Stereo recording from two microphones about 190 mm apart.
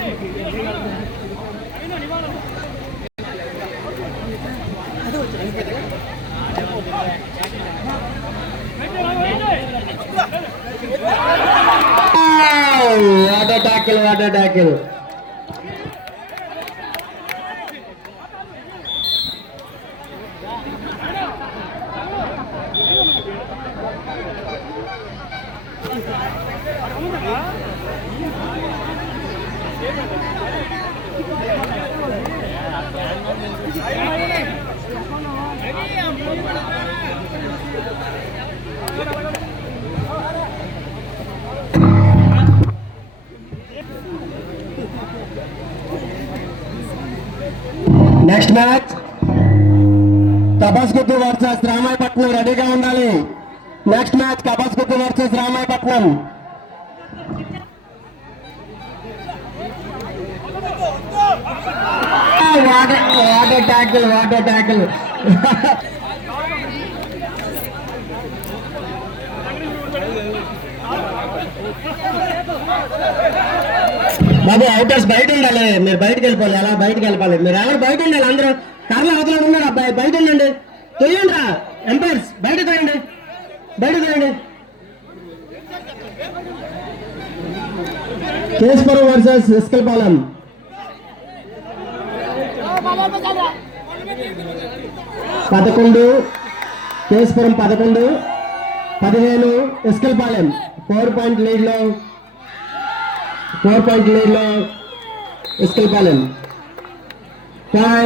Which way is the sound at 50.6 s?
40° right (ahead or behind).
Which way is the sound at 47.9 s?
35° right (ahead or behind).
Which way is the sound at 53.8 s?
30° right (ahead or behind).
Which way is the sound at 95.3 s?
40° right (ahead or behind).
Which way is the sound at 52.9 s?
35° right (ahead or behind).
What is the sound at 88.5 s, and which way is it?
A man's voice, 40° right (ahead or behind).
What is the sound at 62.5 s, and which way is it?
A woman's voice, 55° right (ahead or behind).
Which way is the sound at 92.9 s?
25° right (ahead or behind).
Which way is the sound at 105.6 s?
50° right (ahead or behind).